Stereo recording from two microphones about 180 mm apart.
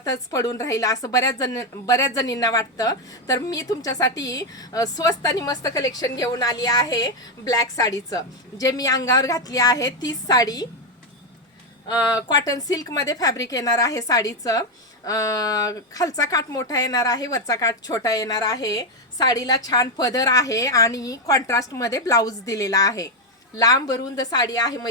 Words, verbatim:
तच पडून राहिला असं बऱ्याच जण बऱ्याच जणींना वाटतं. तर मी तुमच्यासाठी स्वस्त आणि मस्त कलेक्शन घेऊन आली आहे ब्लॅक साडीचं. जे मी अंगावर घातली आहे तीच साडी कॉटन सिल्कमध्ये फॅब्रिक येणार आहे साडीचं. खालचा काठ मोठा येणार आहे, वरचा काठ छोटा येणार आहे. साडीला छान पदर आहे आणि कॉन्ट्रास्टमध्ये ब्लाऊज दिलेला आहे. लांब रुंद साडी आहे.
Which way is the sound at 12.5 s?
20° left (ahead or behind).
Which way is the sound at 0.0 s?
20° left (ahead or behind).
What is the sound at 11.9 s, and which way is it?
A woman's voice, 20° left (ahead or behind).